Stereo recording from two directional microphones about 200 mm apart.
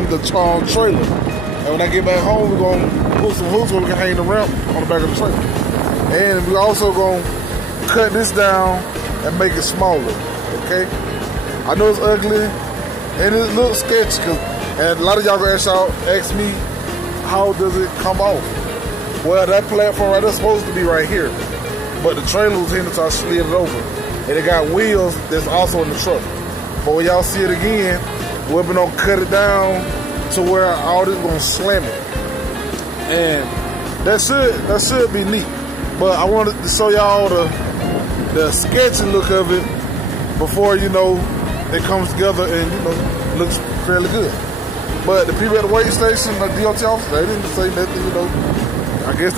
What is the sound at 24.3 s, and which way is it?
Speech, 10° left (ahead or behind).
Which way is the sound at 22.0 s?
10° left (ahead or behind).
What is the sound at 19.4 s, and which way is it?
Speech, 15° left (ahead or behind).